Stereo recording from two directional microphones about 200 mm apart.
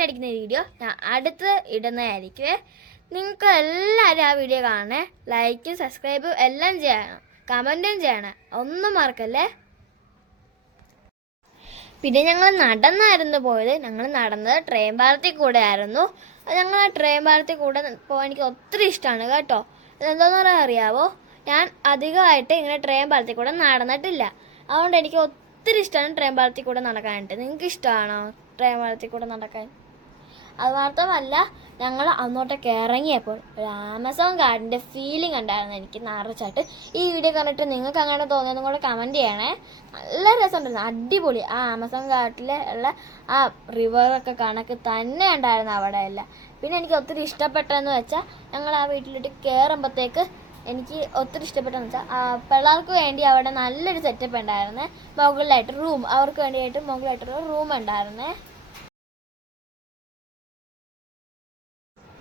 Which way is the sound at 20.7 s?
45° right (ahead or behind).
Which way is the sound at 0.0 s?
45° right (ahead or behind).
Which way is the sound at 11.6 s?
35° right (ahead or behind).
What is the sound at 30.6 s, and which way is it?
A child's voice, 20° right (ahead or behind).